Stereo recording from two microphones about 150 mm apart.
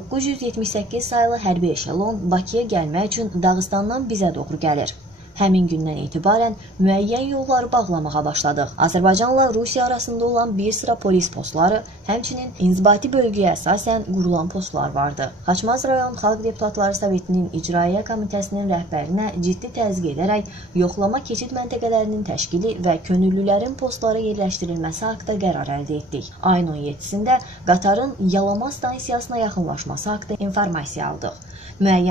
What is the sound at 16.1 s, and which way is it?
A woman's voice, 45° right (ahead or behind).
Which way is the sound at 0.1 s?
40° right (ahead or behind).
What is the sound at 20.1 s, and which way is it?
A woman's voice, 45° right (ahead or behind).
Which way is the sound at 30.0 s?
45° right (ahead or behind).